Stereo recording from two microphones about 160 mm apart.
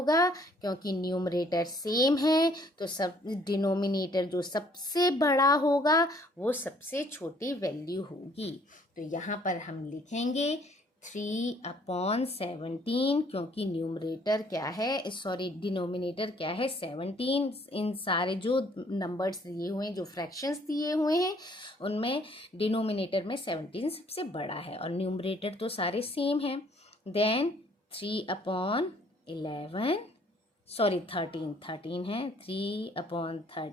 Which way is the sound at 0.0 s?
20° left (ahead or behind).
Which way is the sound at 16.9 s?
35° left (ahead or behind).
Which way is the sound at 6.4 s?
10° left (ahead or behind).